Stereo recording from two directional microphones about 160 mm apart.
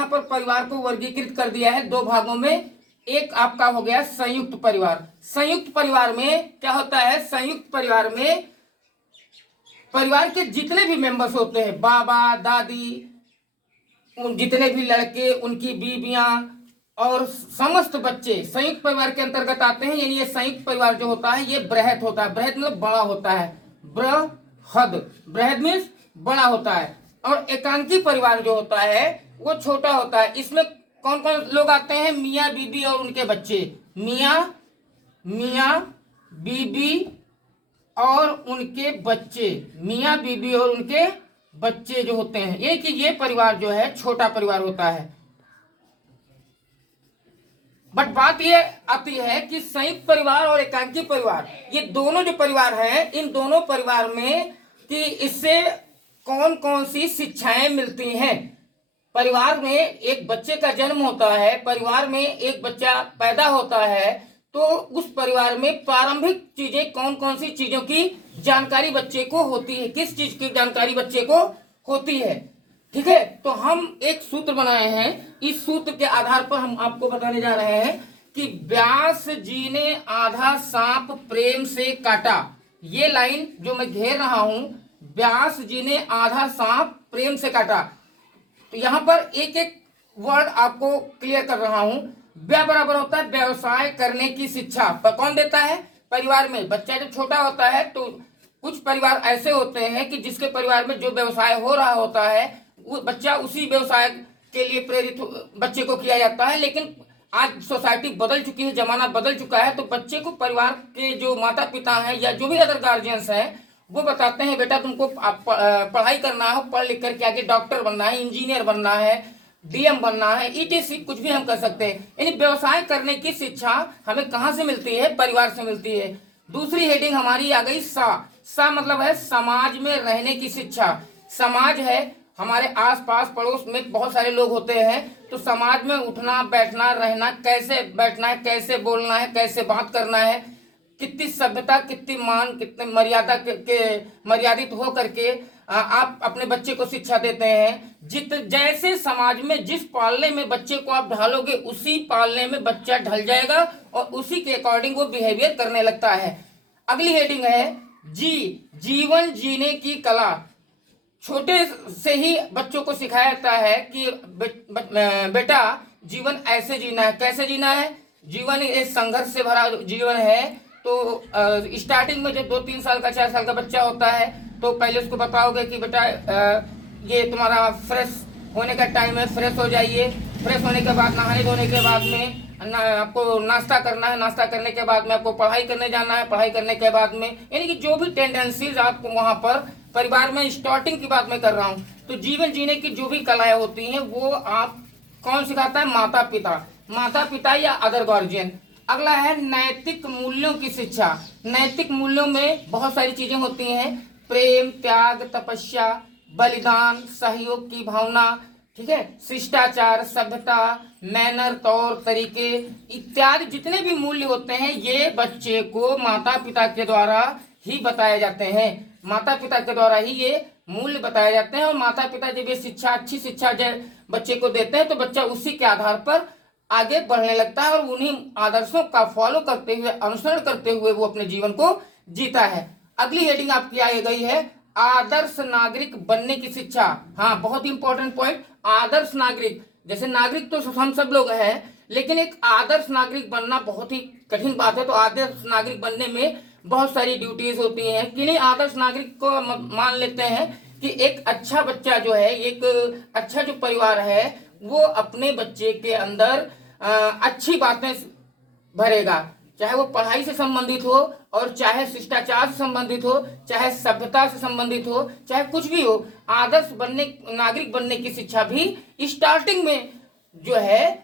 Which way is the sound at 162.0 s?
15° right (ahead or behind).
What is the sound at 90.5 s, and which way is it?
Speech, 20° right (ahead or behind).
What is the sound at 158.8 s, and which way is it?
Speech, 15° right (ahead or behind).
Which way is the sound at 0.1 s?
10° right (ahead or behind).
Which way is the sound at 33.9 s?
15° right (ahead or behind).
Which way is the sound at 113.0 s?
20° right (ahead or behind).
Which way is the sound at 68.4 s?
20° right (ahead or behind).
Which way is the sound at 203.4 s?
20° right (ahead or behind).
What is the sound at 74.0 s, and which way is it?
A woman's voice, 30° right (ahead or behind).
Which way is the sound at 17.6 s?
20° right (ahead or behind).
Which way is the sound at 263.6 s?
15° right (ahead or behind).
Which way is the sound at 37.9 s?
15° right (ahead or behind).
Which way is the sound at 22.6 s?
15° right (ahead or behind).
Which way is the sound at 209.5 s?
20° right (ahead or behind).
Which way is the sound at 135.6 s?
15° right (ahead or behind).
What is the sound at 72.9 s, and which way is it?
A woman's voice, 20° right (ahead or behind).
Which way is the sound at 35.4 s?
15° right (ahead or behind).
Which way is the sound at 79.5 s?
15° right (ahead or behind).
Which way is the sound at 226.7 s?
20° right (ahead or behind).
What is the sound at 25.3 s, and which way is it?
A woman's voice, 15° right (ahead or behind).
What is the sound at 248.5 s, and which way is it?
Speech, 15° right (ahead or behind).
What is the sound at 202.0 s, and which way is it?
Speech, 20° right (ahead or behind).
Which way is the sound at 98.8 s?
15° right (ahead or behind).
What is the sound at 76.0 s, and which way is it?
A woman's voice, 15° right (ahead or behind).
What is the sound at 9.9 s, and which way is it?
A woman's voice, 15° right (ahead or behind).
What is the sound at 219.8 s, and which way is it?
Speech, 20° right (ahead or behind).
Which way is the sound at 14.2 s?
15° right (ahead or behind).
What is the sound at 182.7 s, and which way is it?
Speech, 15° right (ahead or behind).